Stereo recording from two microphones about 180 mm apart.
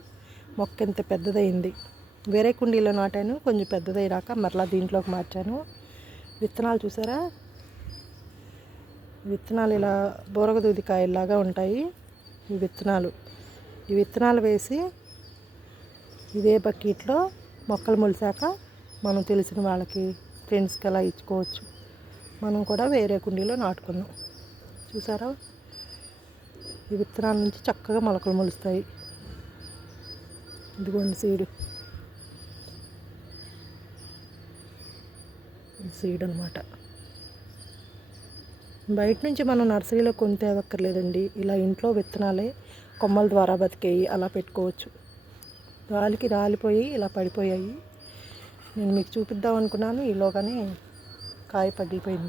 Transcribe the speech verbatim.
మొక్క ఎంత పెద్దదైంది. వేరే కుండీలో నాటాను, కొంచెం పెద్దదైనాక మరలా దీంట్లోకి మార్చాను. విత్తనాలు చూసారా, విత్తనాలు ఇలా బోరగదూదికాయలాగా ఉంటాయి ఈ విత్తనాలు. ఈ విత్తనాలు వేసి ఇదే బకెట్లో మొక్కలు మొలిసాక మనం తెలిసిన వాళ్ళకి, ఫ్రెండ్స్కి అలా ఇచ్చుకోవచ్చు. మనం కూడా వేరే కుండీలో నాటుకున్నాం. చూసారా, ఈ విత్తనాల నుంచి చక్కగా మొలకలు మొలుస్తాయి. ఇదిగోండి సీడు, సీడ్ అనమాట. బయట నుంచి మనం నర్సరీలో కొని తేవక్కర్లేదండి. ఇలా ఇంట్లో విత్తనాలే కొమ్మల ద్వారా బతికేయి అలా పెట్టుకోవచ్చు. గాలికి రాలిపోయి ఇలా పడిపోయాయి. నేను మీకు చూపిద్దాం అనుకున్నాను, ఈలోగానే కాయ పగిలిపోయింది.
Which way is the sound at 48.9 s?
Centre (ahead or behind).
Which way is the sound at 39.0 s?
Centre (ahead or behind).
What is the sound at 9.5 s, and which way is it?
Speech, centre (ahead or behind).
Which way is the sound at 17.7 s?
15° left (ahead or behind).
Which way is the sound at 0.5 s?
Centre (ahead or behind).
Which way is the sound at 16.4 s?
10° left (ahead or behind).